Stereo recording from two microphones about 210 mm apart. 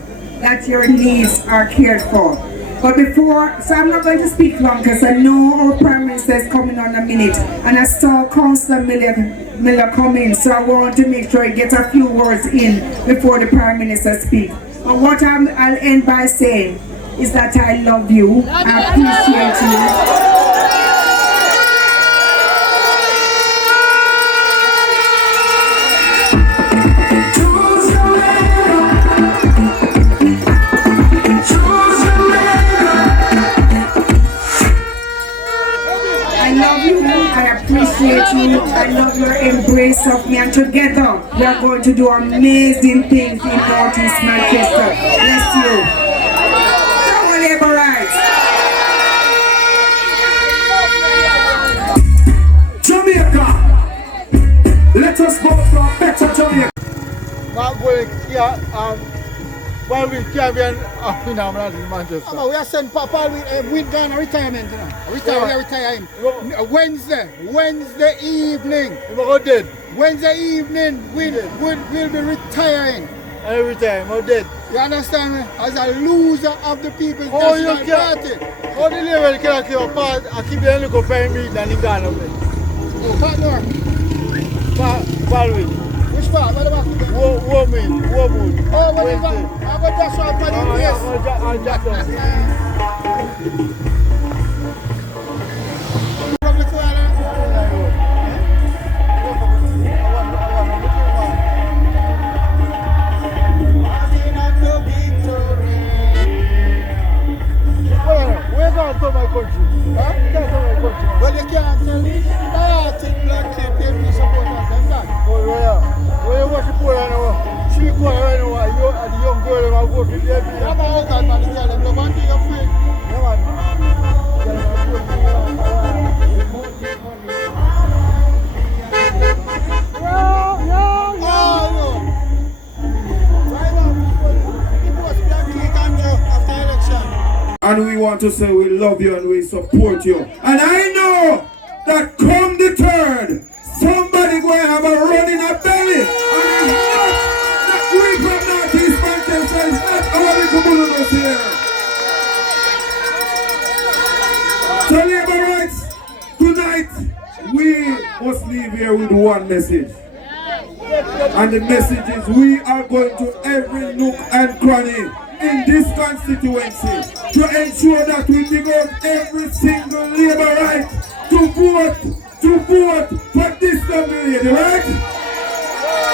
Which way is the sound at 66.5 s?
50° left (ahead or behind).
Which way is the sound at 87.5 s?
Centre (ahead or behind).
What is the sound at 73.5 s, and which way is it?
Speech, centre (ahead or behind).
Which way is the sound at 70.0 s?
50° left (ahead or behind).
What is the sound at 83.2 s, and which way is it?
Speech, 50° left (ahead or behind).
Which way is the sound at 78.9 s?
Centre (ahead or behind).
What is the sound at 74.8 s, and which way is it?
Speech, 55° left (ahead or behind).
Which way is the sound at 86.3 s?
50° left (ahead or behind).